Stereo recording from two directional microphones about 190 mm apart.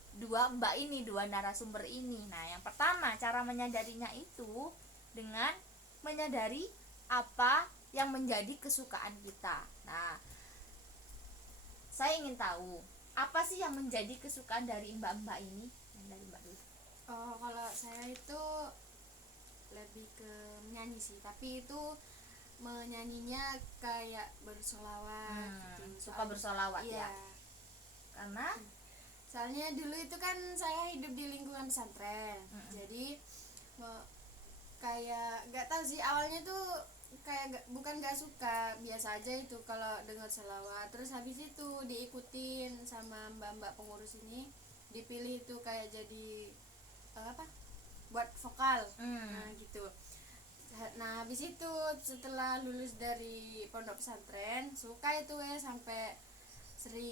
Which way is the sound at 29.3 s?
15° right (ahead or behind).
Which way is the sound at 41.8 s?
15° right (ahead or behind).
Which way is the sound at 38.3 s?
15° right (ahead or behind).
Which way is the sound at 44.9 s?
20° right (ahead or behind).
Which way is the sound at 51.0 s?
15° right (ahead or behind).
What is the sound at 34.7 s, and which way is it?
A woman's voice, 20° right (ahead or behind).